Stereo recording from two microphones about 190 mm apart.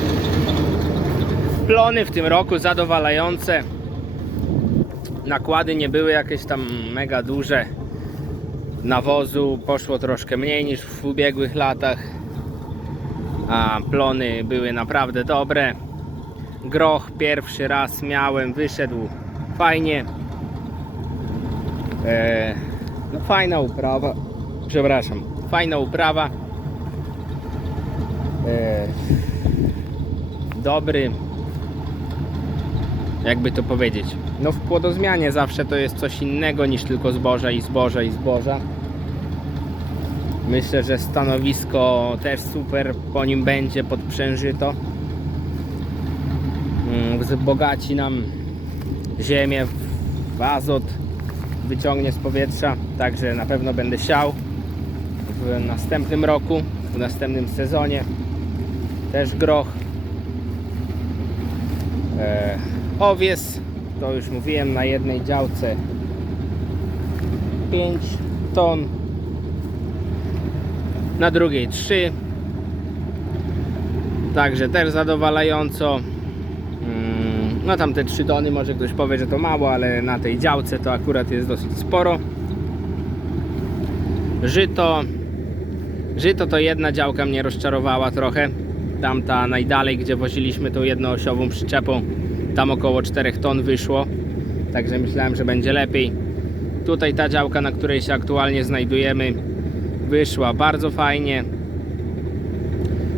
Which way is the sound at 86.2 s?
Centre (ahead or behind).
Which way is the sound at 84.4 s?
Centre (ahead or behind).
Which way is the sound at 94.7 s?
20° left (ahead or behind).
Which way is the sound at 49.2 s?
10° left (ahead or behind).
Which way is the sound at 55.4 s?
10° left (ahead or behind).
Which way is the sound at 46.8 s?
5° left (ahead or behind).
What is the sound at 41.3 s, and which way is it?
Speech, 5° left (ahead or behind).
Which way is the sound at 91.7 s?
Centre (ahead or behind).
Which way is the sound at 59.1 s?
15° left (ahead or behind).